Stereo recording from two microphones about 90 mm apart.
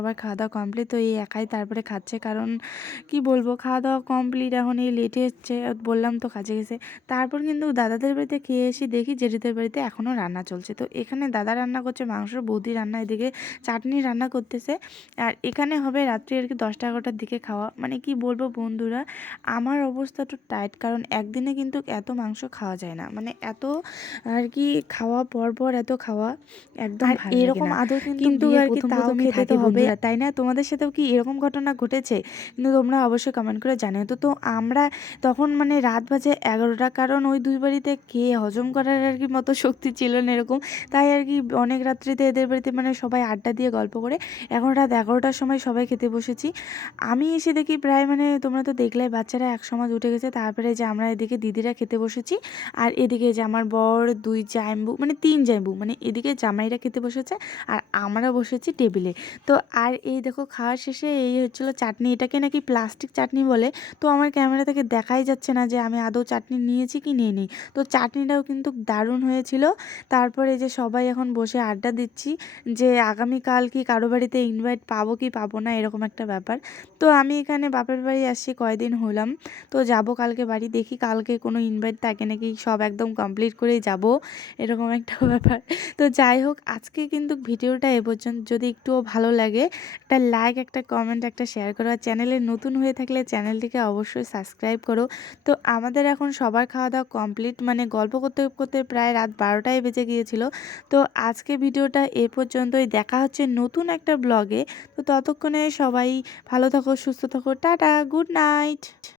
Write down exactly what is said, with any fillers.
সবার খাওয়া দাওয়া কমপ্লিট, তো এই একাই তারপরে খাচ্ছে, কারণ কি বলবো খাওয়া দাওয়া কমপ্লিট, এখন এই লেটে এসছে বললাম তো কাজে গেছে। তারপর কিন্তু দাদাদের বাড়িতে খেয়ে এসে দেখি জেঠিদের বাড়িতে এখনও রান্না চলছে। তো এখানে দাদা রান্না করছে মাংস, বৌদি রান্না এদিকে চাটনি রান্না করতেছে। আর এখানে হবে রাত্রি আর কি দশটা এগারোটার দিকে খাওয়া। মানে কি বলবো বন্ধুরা, আমার অবস্থা তো টাইট, কারণ একদিনে কিন্তু এত মাংস খাওয়া যায় না, মানে এত আর কি খাওয়া পর পর এত খাওয়া একদম এরকম আদর কিন্তু আর কি তাও খেতে তো হবে, তাই না? তোমাদের সাথেও কি এরকম ঘটনা ঘটেছে? কিন্তু তোমরা অবশ্যই কমেন্ট করে জানিও। তো তো আমরা তখন মানে রাত বাজে এগারোটা, কারণ ওই দুই বাড়িতে খেয়ে হজম করার আর কি মতো শক্তি ছিল না এরকম, তাই আর কি অনেক রাত্রিতে এদের বাড়িতে মানে সবাই আড্ডা দিয়ে গল্প করে এখন রাত এগারোটার সময় সবাই খেতে বসেছি। আমি এসে দেখি প্রায় মানে তোমরা তো দেখলে বাচ্চারা এক সমাজ উঠে গেছে। তারপরে যে আমরা এদিকে দিদিরা খেতে বসেছি, আর এদিকে যে আমার বর দুই জামাইবু মানে তিন জামাইবু মানে এদিকে জামাইরা খেতে বসেছে আর আমরা বসেছি টেবিলে। তো আর এই দেখো খাওয়ার শেষে এই হচ্ছিলো চাটনি, এটাকে নাকি প্লাস্টিক চাটনি বলে। তো আমার ক্যামেরা থেকে দেখাই যাচ্ছে না যে আমি আদৌ চাটনি নিয়েছি কি নিয়ে নিই। তো চাটনিটাও কিন্তু দারুণ হয়েছিল। তারপরে যে সবাই এখন বসে আড্ডা দিচ্ছি যে আগামীকাল কি কারো বাড়িতে ইনভাইট পাবো কি পাবো না, এরকম একটা ব্যাপার। তো আমি এখানে বাপের বাড়ি আসছি কয়দিন হলাম, তো যাব কালকে বাড়ি, দেখি কালকে কোনো ইনভাইট থাকে নাকি, সব একদম কমপ্লিট করেই যাব, এরকম একটা ব্যাপার। তো যাই হোক আজকে কিন্তু ভিডিওটা এ পর্যন্ত। যদি একটুও ভালো লাগে একটা লাইক, একটা কমেন্ট, একটা শেয়ার করো। আর চ্যানেলে নতুন হয়ে থাকলে চ্যানেলটিকে অবশ্যই সাবস্ক্রাইব করো। তো আমাদের এখন সবার খাওয়া দাওয়া কমপ্লিট, মানে গল্প করতে করতে প্রায় রাত বারোটায় বেজে গিয়েছিল। তো আজকে ভিডিওটা এ পর্যন্তই, দেখা হচ্ছে নতুন একটা ব্লগে। তো ততক্ষণে সবাই ভালো থাকো, সুস্থ থাকো, টাটা, গুড নাইট।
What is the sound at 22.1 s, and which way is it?
A woman's voice, 30° left (ahead or behind).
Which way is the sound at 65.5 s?
45° left (ahead or behind).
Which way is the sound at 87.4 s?
50° left (ahead or behind).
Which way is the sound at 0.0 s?
35° left (ahead or behind).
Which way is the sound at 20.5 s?
35° left (ahead or behind).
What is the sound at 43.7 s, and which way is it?
A woman's voice, 40° left (ahead or behind).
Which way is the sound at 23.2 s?
15° left (ahead or behind).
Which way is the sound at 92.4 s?
25° left (ahead or behind).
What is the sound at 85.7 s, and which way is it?
Speech, 35° left (ahead or behind).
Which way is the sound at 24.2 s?
40° left (ahead or behind).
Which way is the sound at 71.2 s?
30° left (ahead or behind).